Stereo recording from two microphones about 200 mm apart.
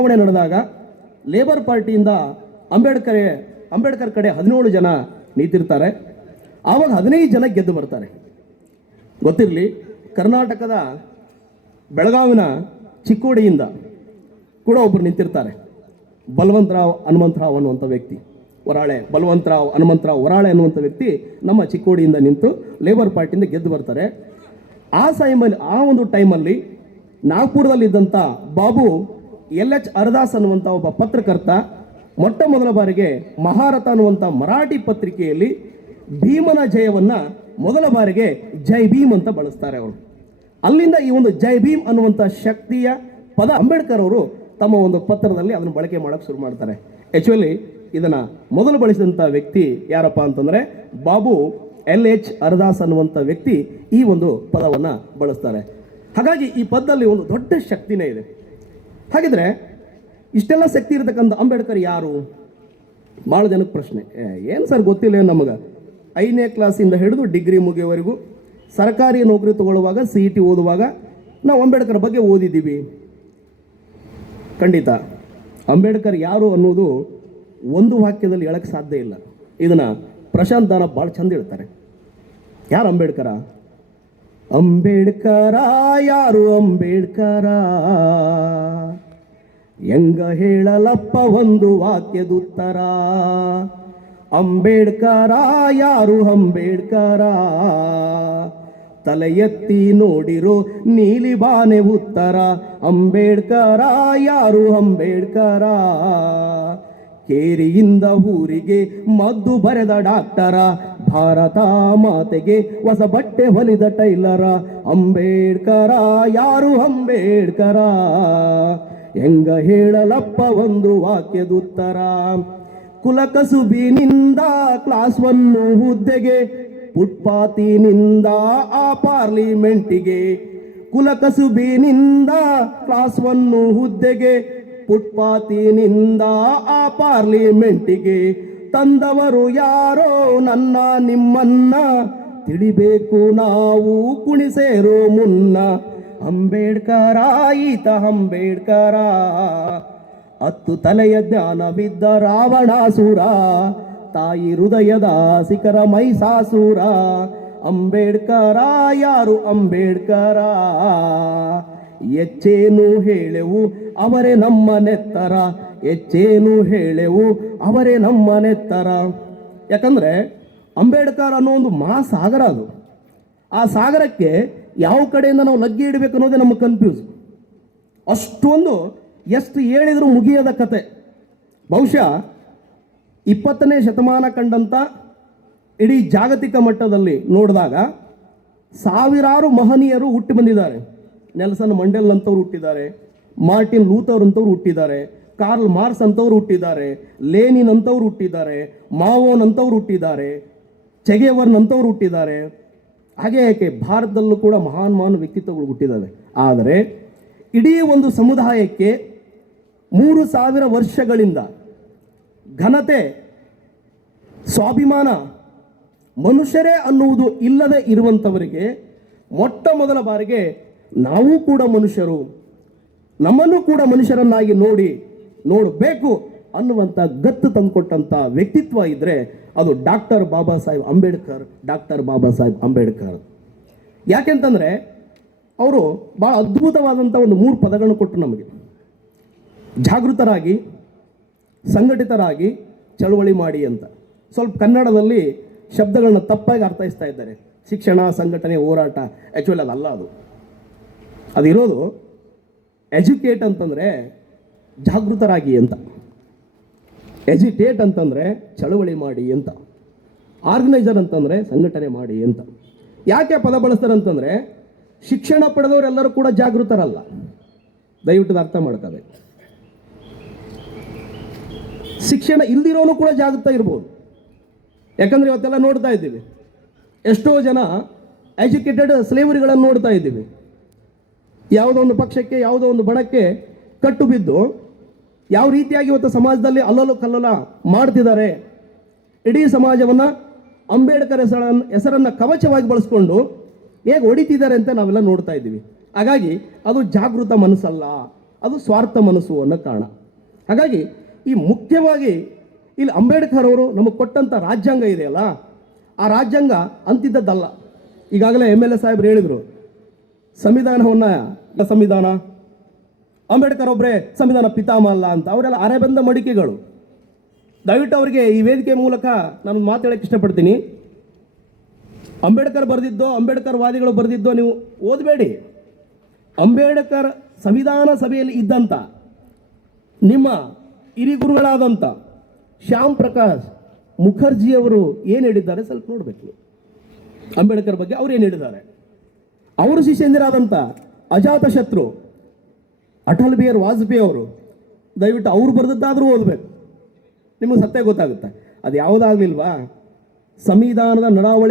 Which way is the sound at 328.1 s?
55° right (ahead or behind).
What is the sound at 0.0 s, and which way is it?
A man's voice, 55° right (ahead or behind).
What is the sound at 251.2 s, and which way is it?
A man's voice, 55° right (ahead or behind).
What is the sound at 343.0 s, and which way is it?
A man's voice, 55° right (ahead or behind).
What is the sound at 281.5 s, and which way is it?
A man's voice, 50° right (ahead or behind).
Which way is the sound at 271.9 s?
50° right (ahead or behind).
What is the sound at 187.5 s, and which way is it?
A man's voice, 55° right (ahead or behind).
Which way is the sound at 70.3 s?
55° right (ahead or behind).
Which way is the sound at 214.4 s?
55° right (ahead or behind).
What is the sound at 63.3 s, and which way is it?
A man's voice, 55° right (ahead or behind).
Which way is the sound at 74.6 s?
55° right (ahead or behind).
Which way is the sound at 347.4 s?
55° right (ahead or behind).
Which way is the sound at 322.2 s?
55° right (ahead or behind).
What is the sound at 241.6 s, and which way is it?
A man's voice, 55° right (ahead or behind).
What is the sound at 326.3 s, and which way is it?
A man's voice, 55° right (ahead or behind).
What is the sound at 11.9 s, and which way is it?
A man's voice, 55° right (ahead or behind).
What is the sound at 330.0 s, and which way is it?
A man's voice, 55° right (ahead or behind).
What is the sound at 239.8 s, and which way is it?
A man's voice, 55° right (ahead or behind).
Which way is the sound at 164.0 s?
55° right (ahead or behind).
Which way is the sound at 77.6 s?
55° right (ahead or behind).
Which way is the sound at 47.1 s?
55° right (ahead or behind).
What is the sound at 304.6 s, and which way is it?
A man's voice, 50° right (ahead or behind).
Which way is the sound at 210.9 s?
55° right (ahead or behind).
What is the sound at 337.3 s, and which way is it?
A man's voice, 55° right (ahead or behind).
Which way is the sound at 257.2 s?
50° right (ahead or behind).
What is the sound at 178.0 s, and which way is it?
A man's voice, 55° right (ahead or behind).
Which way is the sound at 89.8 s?
55° right (ahead or behind).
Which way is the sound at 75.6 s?
55° right (ahead or behind).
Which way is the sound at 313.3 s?
55° right (ahead or behind).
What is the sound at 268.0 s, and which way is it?
A man's voice, 50° right (ahead or behind).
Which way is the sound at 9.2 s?
55° right (ahead or behind).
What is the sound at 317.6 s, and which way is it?
A man's voice, 55° right (ahead or behind).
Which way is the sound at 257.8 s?
50° right (ahead or behind).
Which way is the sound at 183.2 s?
55° right (ahead or behind).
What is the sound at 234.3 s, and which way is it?
A man's voice, 55° right (ahead or behind).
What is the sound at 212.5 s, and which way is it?
A man's voice, 55° right (ahead or behind).